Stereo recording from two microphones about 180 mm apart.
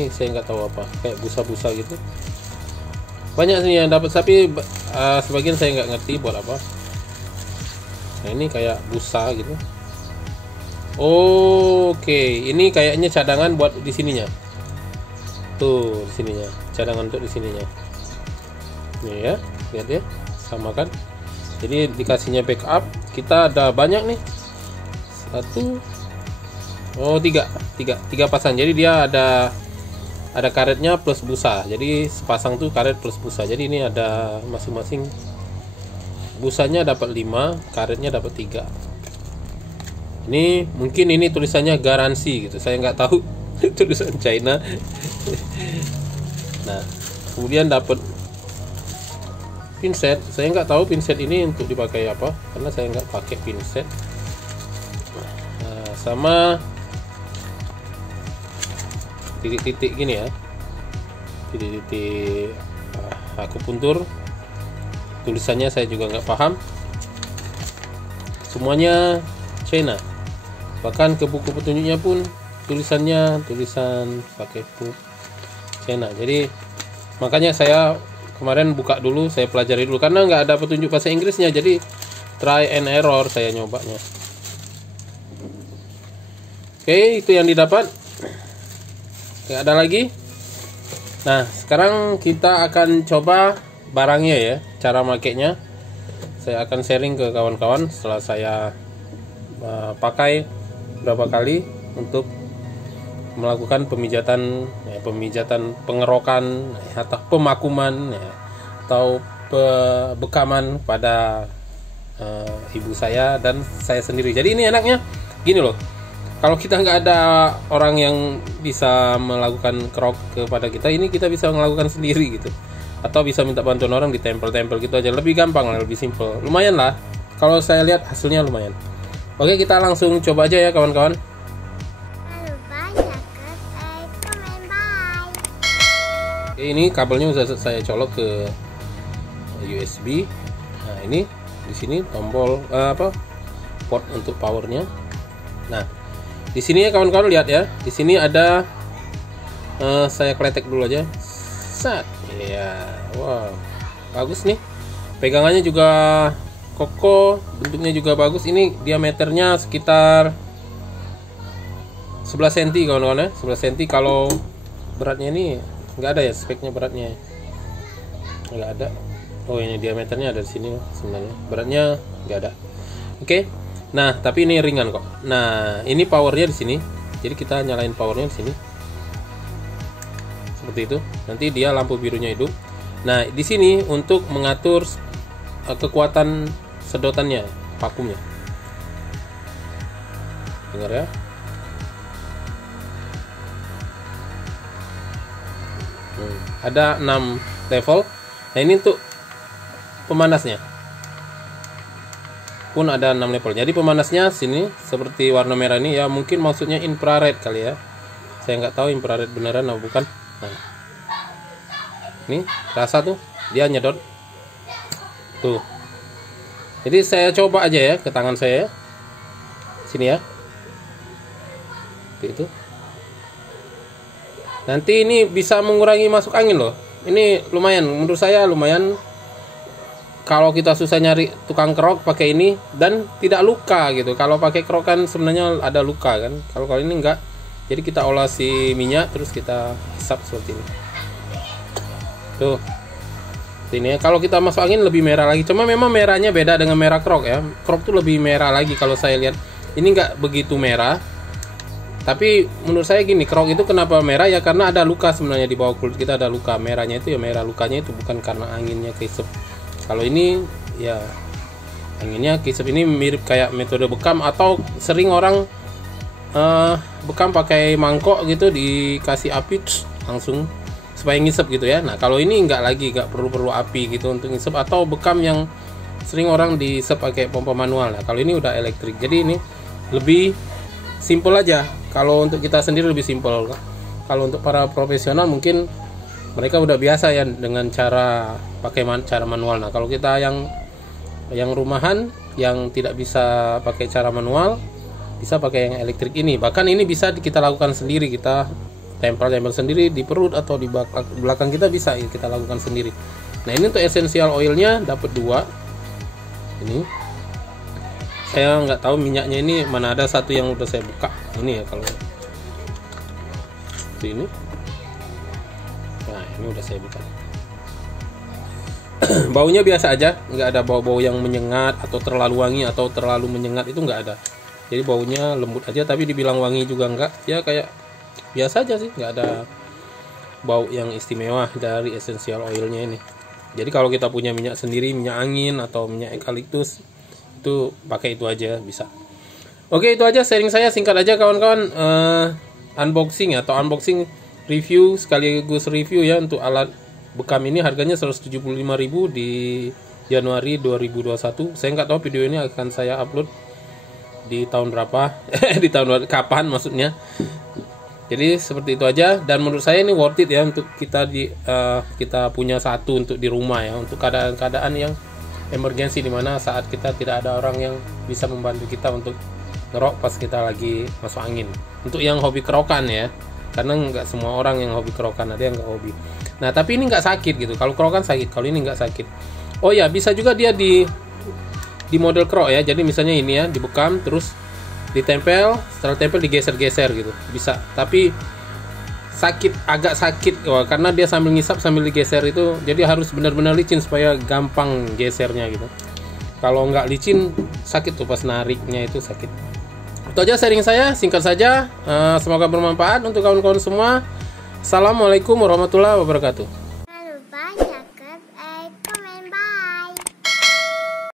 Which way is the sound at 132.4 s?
Centre (ahead or behind).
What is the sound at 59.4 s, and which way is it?
Speech, 5° left (ahead or behind).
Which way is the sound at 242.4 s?
Centre (ahead or behind).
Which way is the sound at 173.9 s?
Centre (ahead or behind).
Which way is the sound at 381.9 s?
Centre (ahead or behind).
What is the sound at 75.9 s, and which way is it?
Speech, centre (ahead or behind).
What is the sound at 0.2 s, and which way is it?
Speech, centre (ahead or behind).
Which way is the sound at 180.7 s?
Centre (ahead or behind).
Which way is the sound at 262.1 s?
Centre (ahead or behind).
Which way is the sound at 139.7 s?
5° left (ahead or behind).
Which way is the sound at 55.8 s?
Centre (ahead or behind).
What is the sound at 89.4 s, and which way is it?
Speech, centre (ahead or behind).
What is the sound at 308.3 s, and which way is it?
Speech, centre (ahead or behind).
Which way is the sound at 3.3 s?
Centre (ahead or behind).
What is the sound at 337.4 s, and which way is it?
Speech, centre (ahead or behind).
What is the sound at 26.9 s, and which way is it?
Speech, centre (ahead or behind).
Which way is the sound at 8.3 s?
Centre (ahead or behind).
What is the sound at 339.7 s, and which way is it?
Speech, 10° left (ahead or behind).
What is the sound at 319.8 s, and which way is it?
Speech, 5° left (ahead or behind).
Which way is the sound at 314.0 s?
5° left (ahead or behind).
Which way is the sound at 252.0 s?
Centre (ahead or behind).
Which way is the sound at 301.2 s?
15° left (ahead or behind).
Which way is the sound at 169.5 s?
5° right (ahead or behind).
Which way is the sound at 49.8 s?
Centre (ahead or behind).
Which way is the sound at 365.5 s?
5° left (ahead or behind).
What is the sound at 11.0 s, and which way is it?
Speech, 5° right (ahead or behind).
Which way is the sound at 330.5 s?
Centre (ahead or behind).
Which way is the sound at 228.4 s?
10° right (ahead or behind).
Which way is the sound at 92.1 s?
25° left (ahead or behind).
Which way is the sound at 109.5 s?
30° left (ahead or behind).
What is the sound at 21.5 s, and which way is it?
Speech, 5° right (ahead or behind).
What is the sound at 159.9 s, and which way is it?
Music, centre (ahead or behind).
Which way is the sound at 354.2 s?
5° left (ahead or behind).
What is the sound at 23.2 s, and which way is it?
Speech, 5° left (ahead or behind).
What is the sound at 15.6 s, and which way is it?
Speech, 5° right (ahead or behind).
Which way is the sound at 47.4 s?
Centre (ahead or behind).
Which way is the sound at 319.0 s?
20° left (ahead or behind).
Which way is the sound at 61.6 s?
Centre (ahead or behind).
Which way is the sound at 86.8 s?
Centre (ahead or behind).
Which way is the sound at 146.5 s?
Centre (ahead or behind).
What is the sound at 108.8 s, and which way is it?
Speech, 15° left (ahead or behind).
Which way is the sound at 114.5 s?
10° left (ahead or behind).